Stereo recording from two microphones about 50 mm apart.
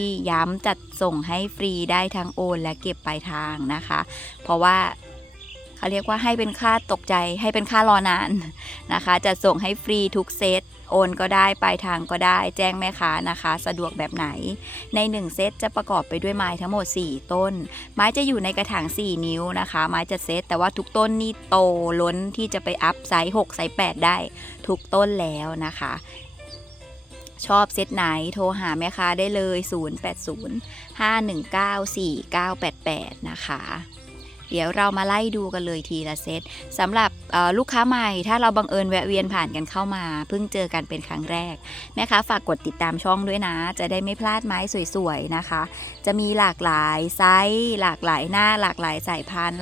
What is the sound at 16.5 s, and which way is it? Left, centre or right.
A woman's voice, left.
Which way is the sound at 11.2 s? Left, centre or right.
Left.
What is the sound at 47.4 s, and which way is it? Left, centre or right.
Speech, left.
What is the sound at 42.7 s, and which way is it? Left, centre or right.
A woman's voice, left.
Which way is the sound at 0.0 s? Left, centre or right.
Left.